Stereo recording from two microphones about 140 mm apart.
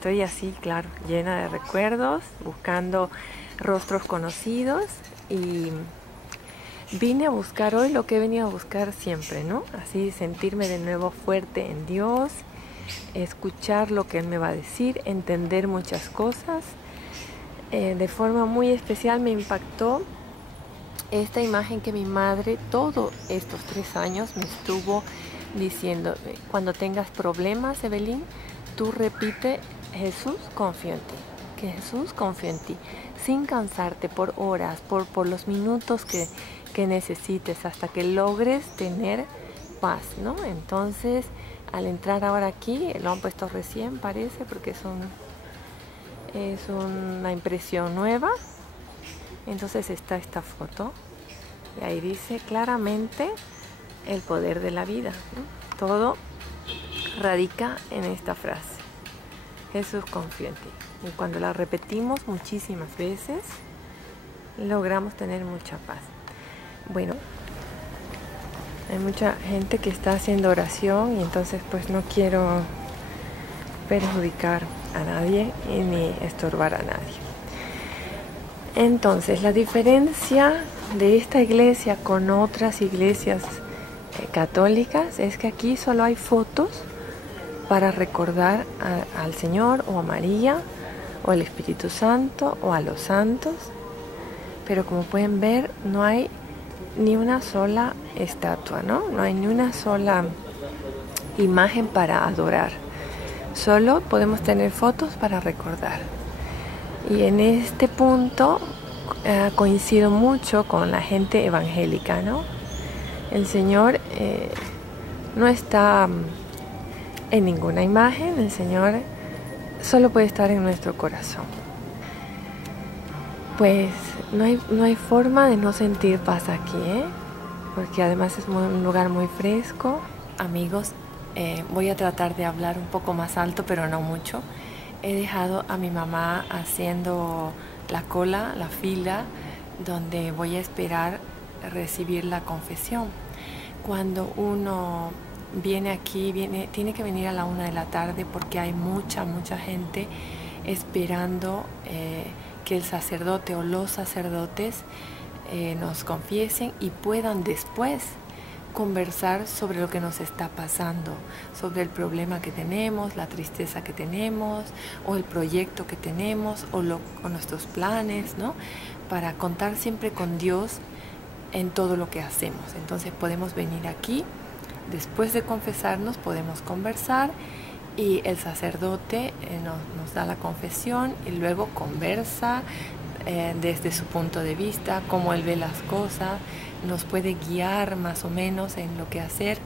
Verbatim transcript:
Estoy así, claro, llena de recuerdos, buscando rostros conocidos y vine a buscar hoy lo que he venido a buscar siempre, ¿no? Así sentirme de nuevo fuerte en Dios, escuchar lo que Él me va a decir, entender muchas cosas. Eh, de forma muy especial me impactó esta imagen que mi madre todos estos tres años me estuvo diciendo: cuando tengas problemas, Evelyn, tú repite: Jesús, confío en ti, que Jesús confía en ti, sin cansarte, por horas, por, por los minutos que, que necesites, hasta que logres tener paz, ¿no? Entonces, al entrar ahora aquí, lo han puesto recién, parece, porque es, un, es una impresión nueva. Entonces está esta foto, y ahí dice claramente el poder de la vida, ¿no? Todo radica en esta frase: Jesús confía en ti. Y cuando la repetimos muchísimas veces, logramos tener mucha paz. Bueno, hay mucha gente que está haciendo oración y entonces pues no quiero perjudicar a nadie y ni estorbar a nadie. Entonces, la diferencia de esta iglesia con otras iglesias eh, católicas es que aquí solo hay fotos para recordar a, al Señor o a María o al Espíritu Santo o a los santos, pero como pueden ver no hay ni una sola estatua, ¿no? No hay ni una sola imagen para adorar, solo podemos tener fotos para recordar. Y en este punto eh, coincido mucho con la gente evangélica, ¿no? El Señor eh, no está en ninguna imagen, el Señor solo puede estar en nuestro corazón. Pues no hay, no hay forma de no sentir paz aquí, ¿eh? Porque además es muy, un lugar muy fresco. Amigos, eh, voy a tratar de hablar un poco más alto, pero no mucho. He dejado a mi mamá haciendo la cola, la fila, donde voy a esperar recibir la confesión. Cuando uno viene aquí, viene, tiene que venir a la una de la tarde porque hay mucha, mucha gente esperando eh, que el sacerdote o los sacerdotes eh, nos confiesen y puedan después conversar sobre lo que nos está pasando, sobre el problema que tenemos, la tristeza que tenemos, o el proyecto que tenemos, o, lo, o nuestros planes, ¿no? Para contar siempre con Dios en todo lo que hacemos. Entonces podemos venir aquí, después de confesarnos podemos conversar y el sacerdote eh, nos, nos da la confesión y luego conversa eh, desde su punto de vista, cómo él ve las cosas, nos puede guiar más o menos en lo que hacer.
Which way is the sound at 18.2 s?
20° right (ahead or behind).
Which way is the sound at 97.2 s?
10° right (ahead or behind).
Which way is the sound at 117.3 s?
10° right (ahead or behind).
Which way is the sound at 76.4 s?
10° right (ahead or behind).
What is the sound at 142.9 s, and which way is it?
Speech, 5° right (ahead or behind).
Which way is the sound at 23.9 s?
5° right (ahead or behind).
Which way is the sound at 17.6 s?
5° right (ahead or behind).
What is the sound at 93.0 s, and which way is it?
Speech, 5° right (ahead or behind).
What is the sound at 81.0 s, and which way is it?
Speech, 5° right (ahead or behind).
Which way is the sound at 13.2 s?
5° right (ahead or behind).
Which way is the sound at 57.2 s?
10° right (ahead or behind).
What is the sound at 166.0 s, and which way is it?
Speech, centre (ahead or behind).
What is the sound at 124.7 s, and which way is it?
A woman's voice, 5° right (ahead or behind).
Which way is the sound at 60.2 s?
15° right (ahead or behind).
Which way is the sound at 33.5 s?
25° right (ahead or behind).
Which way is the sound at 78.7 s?
5° right (ahead or behind).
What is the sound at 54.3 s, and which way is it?
Speech, 10° right (ahead or behind).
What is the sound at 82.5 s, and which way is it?
Speech, 5° right (ahead or behind).